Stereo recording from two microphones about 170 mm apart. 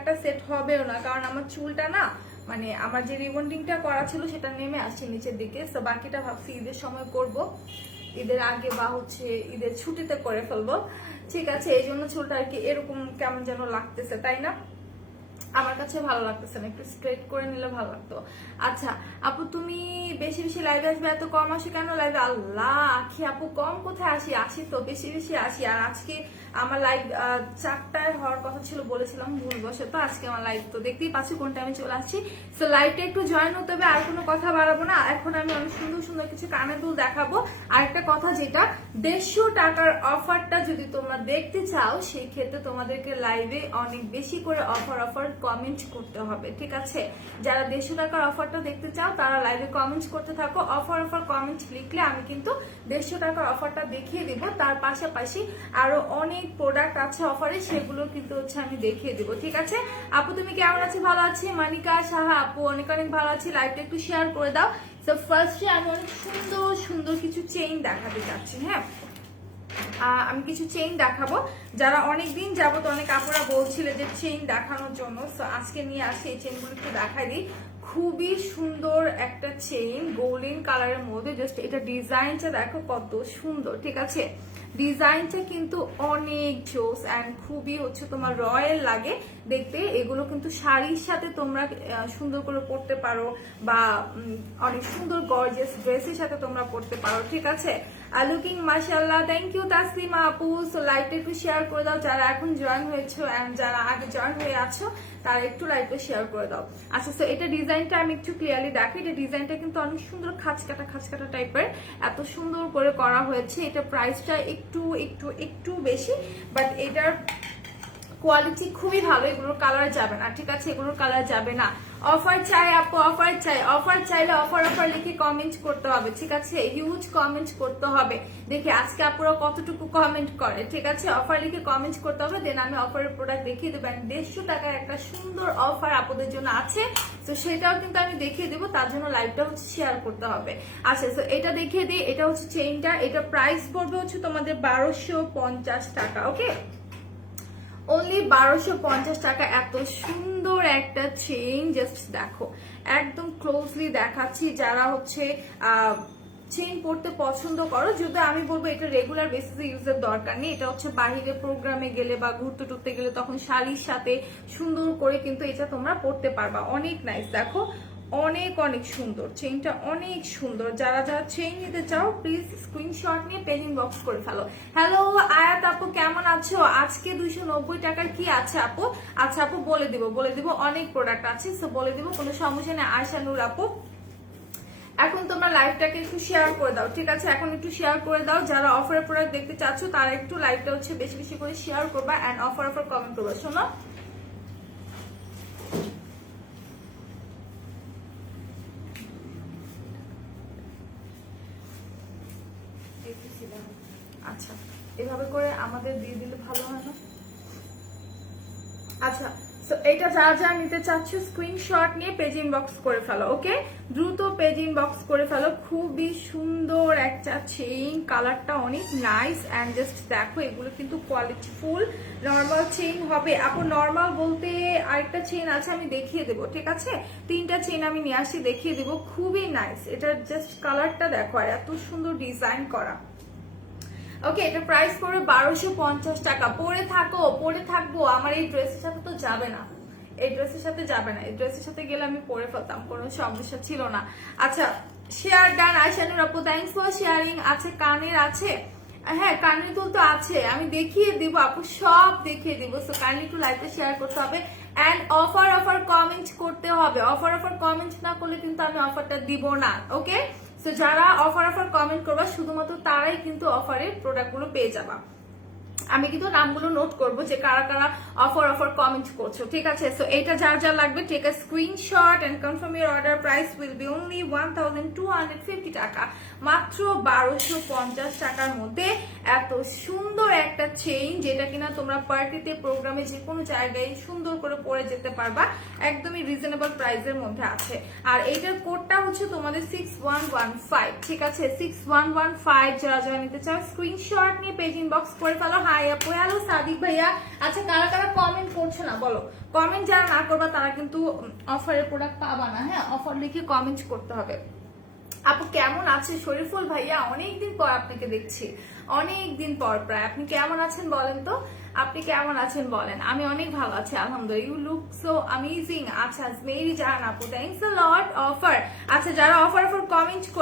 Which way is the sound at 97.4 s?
15° right (ahead or behind).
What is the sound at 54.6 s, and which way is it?
A woman's voice, 15° right (ahead or behind).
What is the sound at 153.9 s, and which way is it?
A woman's voice, 15° right (ahead or behind).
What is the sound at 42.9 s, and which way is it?
A woman's voice, 15° right (ahead or behind).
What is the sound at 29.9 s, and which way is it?
A woman's voice, 10° right (ahead or behind).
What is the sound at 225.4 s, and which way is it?
A woman's voice, 15° right (ahead or behind).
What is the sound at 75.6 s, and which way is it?
A woman's voice, 10° right (ahead or behind).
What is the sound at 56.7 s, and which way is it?
A woman's voice, 15° right (ahead or behind).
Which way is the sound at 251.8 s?
15° right (ahead or behind).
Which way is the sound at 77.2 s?
15° right (ahead or behind).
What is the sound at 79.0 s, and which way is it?
A woman's voice, 10° right (ahead or behind).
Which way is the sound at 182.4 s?
10° right (ahead or behind).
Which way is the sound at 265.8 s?
10° right (ahead or behind).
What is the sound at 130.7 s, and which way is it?
A woman's voice, 10° right (ahead or behind).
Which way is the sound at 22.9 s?
15° right (ahead or behind).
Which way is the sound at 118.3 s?
10° right (ahead or behind).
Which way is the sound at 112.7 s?
10° right (ahead or behind).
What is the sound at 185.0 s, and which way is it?
A woman's voice, 15° right (ahead or behind).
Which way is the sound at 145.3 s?
15° right (ahead or behind).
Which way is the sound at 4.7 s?
15° right (ahead or behind).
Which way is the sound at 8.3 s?
10° right (ahead or behind).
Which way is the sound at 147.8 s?
15° right (ahead or behind).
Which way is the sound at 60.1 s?
10° right (ahead or behind).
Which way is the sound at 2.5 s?
10° right (ahead or behind).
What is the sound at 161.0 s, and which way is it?
A woman's voice, 15° right (ahead or behind).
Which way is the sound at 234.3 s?
10° right (ahead or behind).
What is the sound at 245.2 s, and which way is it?
A woman's voice, 15° right (ahead or behind).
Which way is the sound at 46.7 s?
15° right (ahead or behind).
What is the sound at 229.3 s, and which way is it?
A woman's voice, 15° right (ahead or behind).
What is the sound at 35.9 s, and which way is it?
A woman's voice, 15° right (ahead or behind).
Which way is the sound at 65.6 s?
30° left (ahead or behind).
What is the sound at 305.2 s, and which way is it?
A woman's voice, 15° right (ahead or behind).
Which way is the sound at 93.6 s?
15° right (ahead or behind).